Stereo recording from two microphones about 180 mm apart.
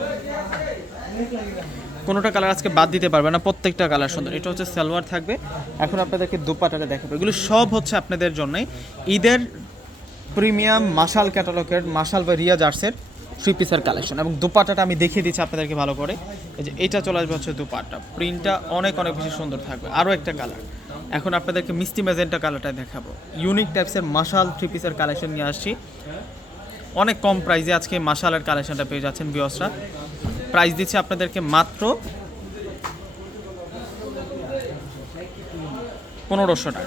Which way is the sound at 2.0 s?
5° right (ahead or behind).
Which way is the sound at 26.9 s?
5° left (ahead or behind).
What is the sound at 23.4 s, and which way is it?
Speech, 10° left (ahead or behind).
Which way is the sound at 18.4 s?
Centre (ahead or behind).